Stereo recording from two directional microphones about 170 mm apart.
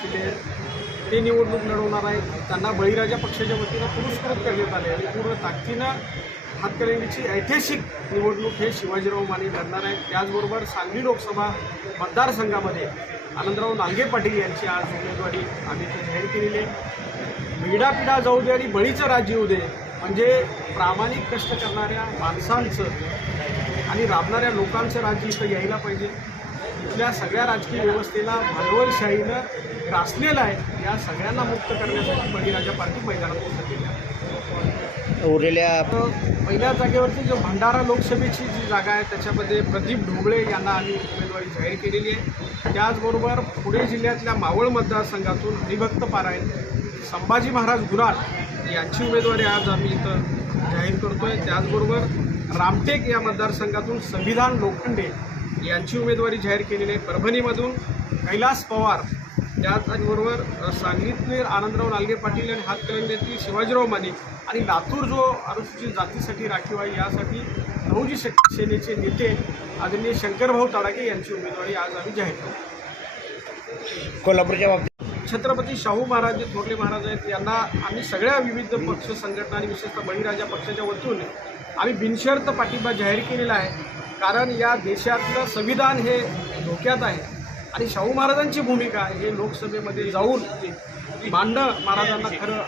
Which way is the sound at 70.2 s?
5° left (ahead or behind).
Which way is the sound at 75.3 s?
5° left (ahead or behind).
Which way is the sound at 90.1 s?
5° left (ahead or behind).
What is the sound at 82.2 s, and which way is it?
Speech, centre (ahead or behind).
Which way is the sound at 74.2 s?
50° left (ahead or behind).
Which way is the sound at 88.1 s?
5° left (ahead or behind).